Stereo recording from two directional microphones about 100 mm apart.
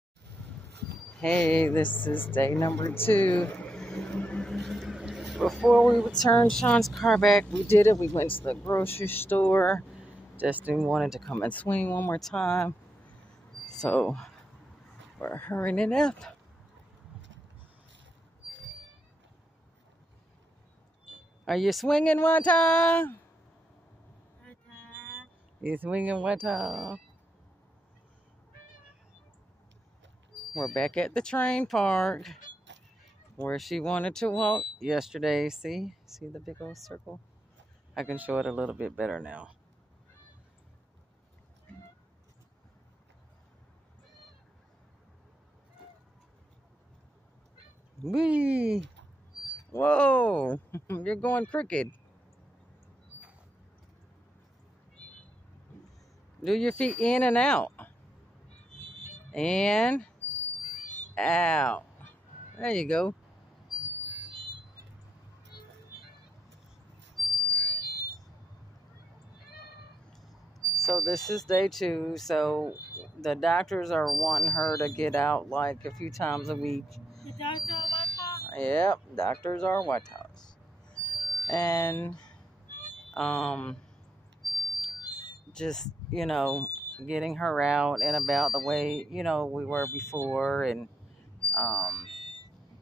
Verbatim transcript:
Hey, this is day number two. Before we returned Sean's car back, we did it. We went to the grocery store. Justin wanted to come and swing one more time. So we're hurrying it up. Are you swinging one time? You swinging one time? We're back at the train park where she wanted to walk yesterday. See? See the big old circle? I can show it a little bit better now. Whee! Whoa! You're going crooked. Do your feet in and out. And out. There you go. So this is day two. So the doctors are wanting her to get out like a few times a week. The doctors are White House? Yep, doctors are White House. And um just, you know, getting her out and about the way, you know, we were before, and um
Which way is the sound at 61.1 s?
10° left (ahead or behind).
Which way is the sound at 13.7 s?
10° left (ahead or behind).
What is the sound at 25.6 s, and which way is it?
Speech, 15° right (ahead or behind).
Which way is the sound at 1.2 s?
10° left (ahead or behind).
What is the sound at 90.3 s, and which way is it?
Speech, 10° left (ahead or behind).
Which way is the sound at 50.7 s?
20° left (ahead or behind).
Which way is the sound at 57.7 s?
20° left (ahead or behind).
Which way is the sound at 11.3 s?
15° left (ahead or behind).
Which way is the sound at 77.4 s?
50° left (ahead or behind).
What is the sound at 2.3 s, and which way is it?
Speech, 25° left (ahead or behind).